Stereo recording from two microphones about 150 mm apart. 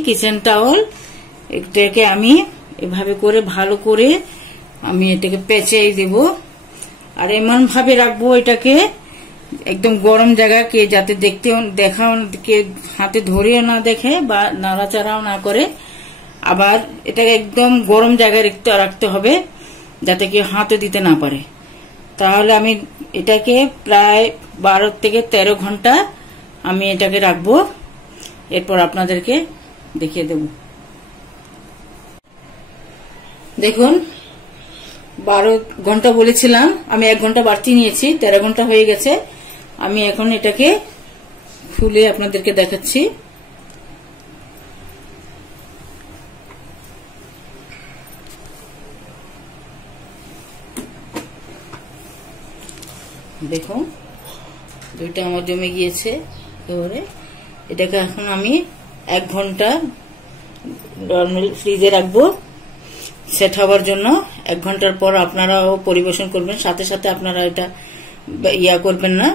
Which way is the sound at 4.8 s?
80° left.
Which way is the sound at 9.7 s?
90° left.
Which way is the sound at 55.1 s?
75° left (ahead or behind).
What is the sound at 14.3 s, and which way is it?
Speech, 45° left (ahead or behind).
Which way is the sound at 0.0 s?
45° left (ahead or behind).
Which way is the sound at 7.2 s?
50° left (ahead or behind).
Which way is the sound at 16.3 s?
50° left (ahead or behind).